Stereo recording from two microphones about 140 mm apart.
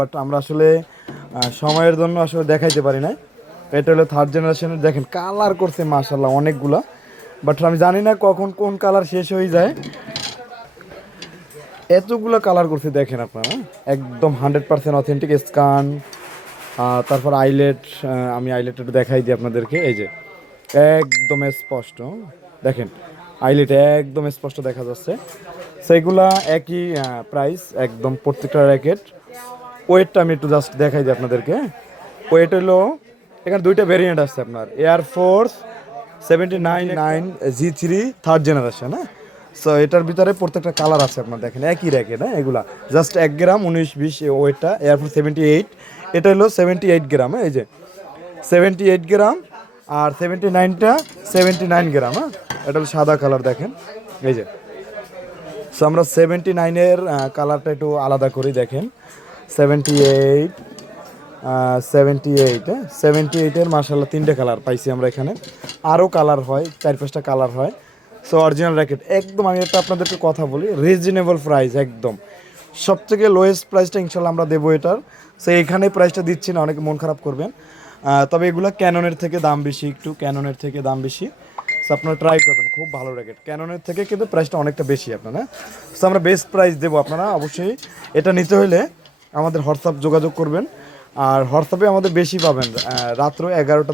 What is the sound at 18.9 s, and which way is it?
Speech, 20° left (ahead or behind).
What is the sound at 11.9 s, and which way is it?
Speech, centre (ahead or behind).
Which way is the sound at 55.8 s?
10° right (ahead or behind).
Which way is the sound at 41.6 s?
10° left (ahead or behind).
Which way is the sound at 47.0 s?
5° right (ahead or behind).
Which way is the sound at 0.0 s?
15° left (ahead or behind).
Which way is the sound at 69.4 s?
15° left (ahead or behind).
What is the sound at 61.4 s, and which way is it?
Speech, 20° left (ahead or behind).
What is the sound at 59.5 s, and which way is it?
Coin, 15° left (ahead or behind).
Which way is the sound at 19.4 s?
Centre (ahead or behind).